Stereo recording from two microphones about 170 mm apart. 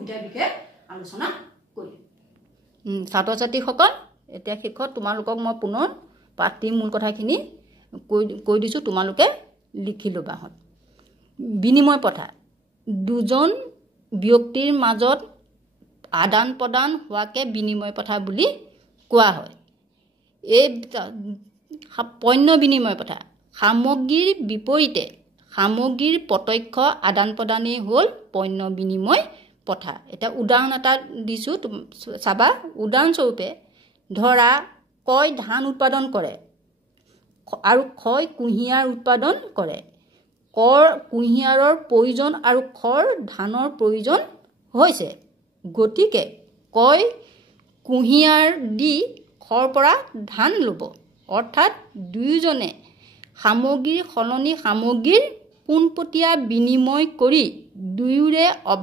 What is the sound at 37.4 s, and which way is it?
A woman's voice, 25° right (ahead or behind).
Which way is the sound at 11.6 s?
25° right (ahead or behind).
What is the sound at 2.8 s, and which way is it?
A woman's voice, 25° right (ahead or behind).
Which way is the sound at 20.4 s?
25° right (ahead or behind).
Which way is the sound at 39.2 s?
25° right (ahead or behind).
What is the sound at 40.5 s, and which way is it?
Speech, 25° right (ahead or behind).